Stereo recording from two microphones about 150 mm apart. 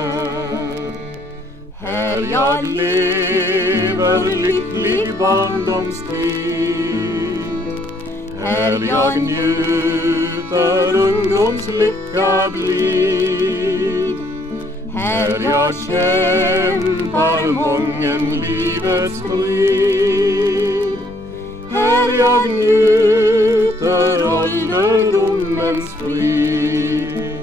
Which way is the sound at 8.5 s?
15° right (ahead or behind).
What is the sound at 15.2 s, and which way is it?
Music, 15° right (ahead or behind).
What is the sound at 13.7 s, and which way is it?
Music, 20° right (ahead or behind).